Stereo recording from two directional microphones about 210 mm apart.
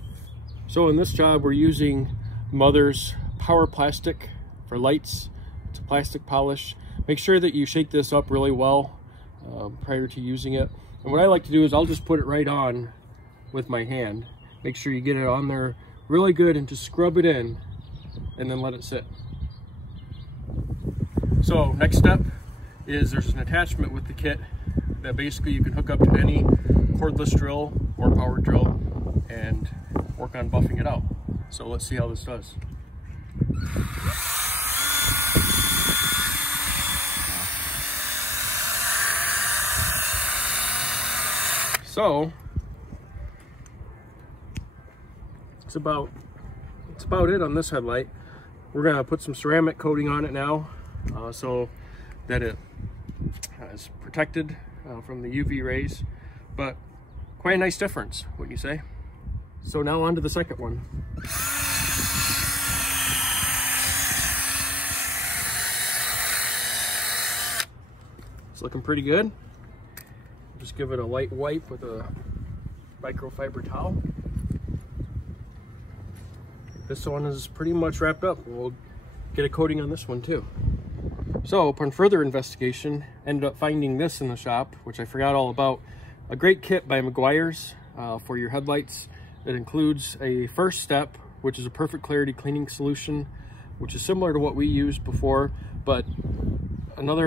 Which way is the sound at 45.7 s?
10° left (ahead or behind).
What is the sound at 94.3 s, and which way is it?
Speech, 15° left (ahead or behind).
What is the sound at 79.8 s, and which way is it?
Speech, 15° left (ahead or behind).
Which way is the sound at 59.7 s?
15° left (ahead or behind).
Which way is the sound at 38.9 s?
5° right (ahead or behind).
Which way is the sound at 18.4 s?
25° right (ahead or behind).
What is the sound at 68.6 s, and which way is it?
Speech, 15° left (ahead or behind).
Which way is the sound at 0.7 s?
40° right (ahead or behind).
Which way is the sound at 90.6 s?
15° left (ahead or behind).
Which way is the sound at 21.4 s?
Centre (ahead or behind).